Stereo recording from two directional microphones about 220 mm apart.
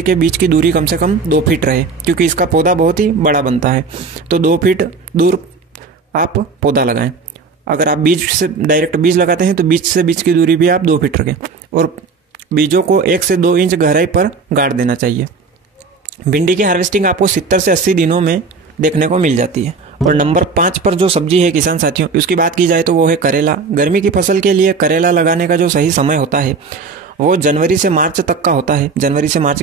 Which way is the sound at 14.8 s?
40° right (ahead or behind).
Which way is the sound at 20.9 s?
25° right (ahead or behind).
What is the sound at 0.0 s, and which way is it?
Speech, 40° right (ahead or behind).